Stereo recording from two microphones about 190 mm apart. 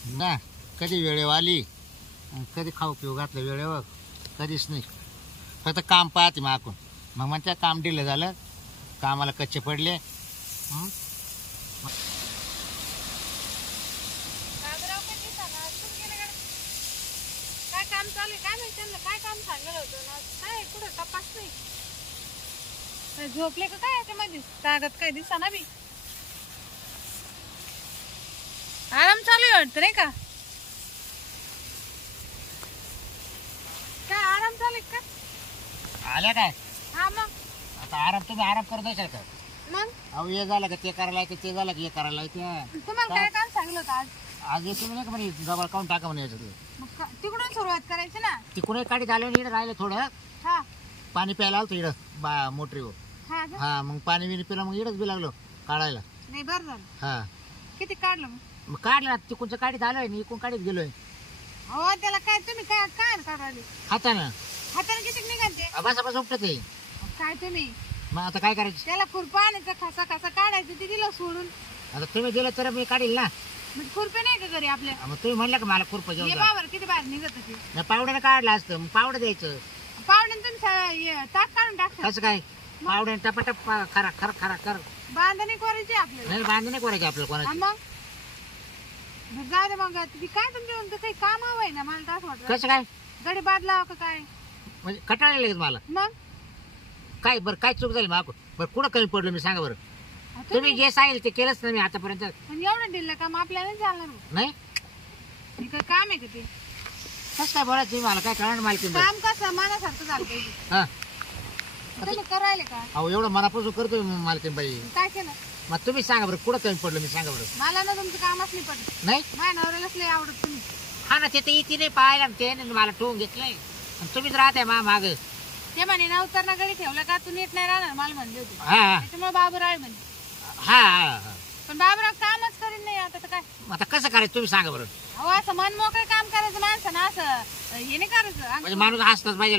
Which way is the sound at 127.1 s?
Centre (ahead or behind).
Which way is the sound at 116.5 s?
5° right (ahead or behind).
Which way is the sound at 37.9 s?
5° right (ahead or behind).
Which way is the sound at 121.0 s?
Centre (ahead or behind).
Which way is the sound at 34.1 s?
10° right (ahead or behind).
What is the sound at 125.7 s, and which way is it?
Speech, 20° left (ahead or behind).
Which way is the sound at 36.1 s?
10° right (ahead or behind).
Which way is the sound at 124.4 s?
5° right (ahead or behind).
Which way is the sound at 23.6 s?
5° right (ahead or behind).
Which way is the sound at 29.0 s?
Centre (ahead or behind).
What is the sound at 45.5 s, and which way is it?
Speech, 5° right (ahead or behind).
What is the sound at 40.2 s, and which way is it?
Speech, centre (ahead or behind).